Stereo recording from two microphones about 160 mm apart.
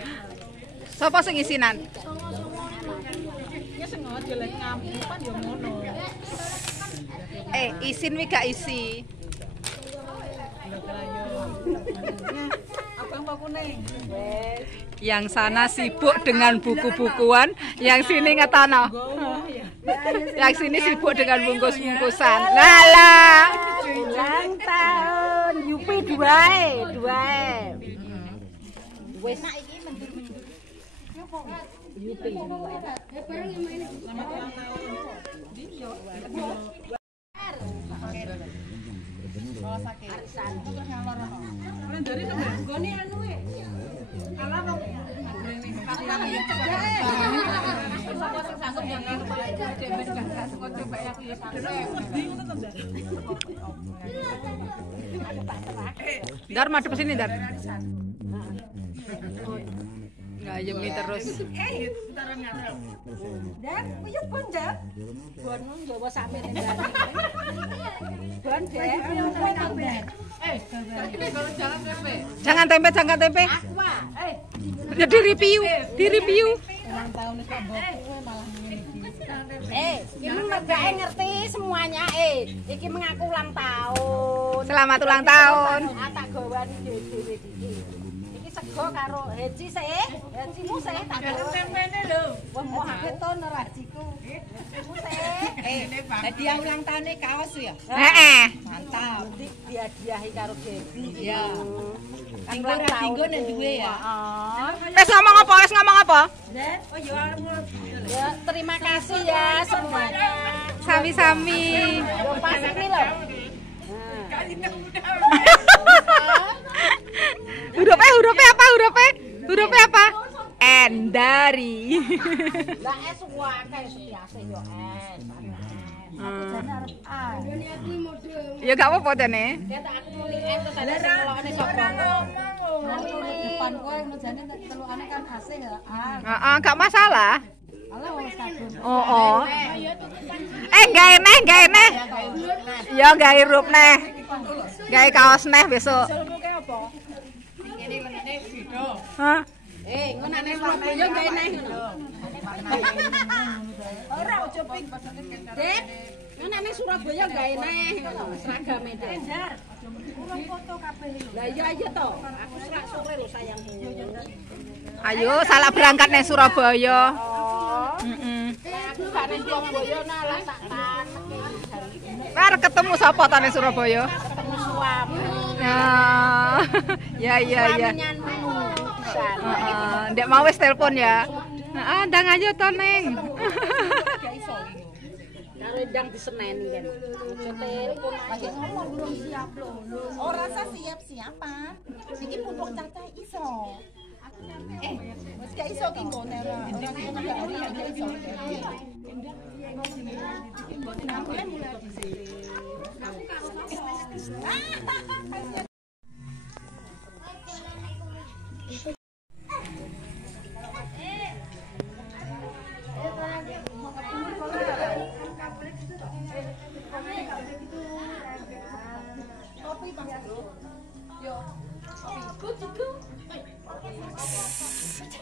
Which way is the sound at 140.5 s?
10° left (ahead or behind).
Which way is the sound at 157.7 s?
85° right.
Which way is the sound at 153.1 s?
20° left (ahead or behind).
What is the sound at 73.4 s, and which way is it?
Music, 70° right (ahead or behind).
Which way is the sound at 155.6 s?
90° right.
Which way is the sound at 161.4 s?
75° right (ahead or behind).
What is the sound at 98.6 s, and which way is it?
A woman's voice, 50° left (ahead or behind).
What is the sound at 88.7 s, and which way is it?
Speech, 10° right (ahead or behind).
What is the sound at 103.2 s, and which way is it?
A woman's voice, 60° left (ahead or behind).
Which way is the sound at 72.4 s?
Centre (ahead or behind).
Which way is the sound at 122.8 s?
30° right (ahead or behind).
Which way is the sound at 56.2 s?
10° right (ahead or behind).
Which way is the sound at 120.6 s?
5° right (ahead or behind).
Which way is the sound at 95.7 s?
70° left (ahead or behind).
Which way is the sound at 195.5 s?
25° left (ahead or behind).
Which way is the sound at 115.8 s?
10° left (ahead or behind).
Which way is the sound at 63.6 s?
30° left (ahead or behind).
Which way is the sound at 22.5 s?
10° right (ahead or behind).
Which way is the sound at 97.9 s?
5° right (ahead or behind).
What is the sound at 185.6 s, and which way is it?
A woman's voice, 70° right (ahead or behind).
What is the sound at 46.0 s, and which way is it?
Chatter, 65° right (ahead or behind).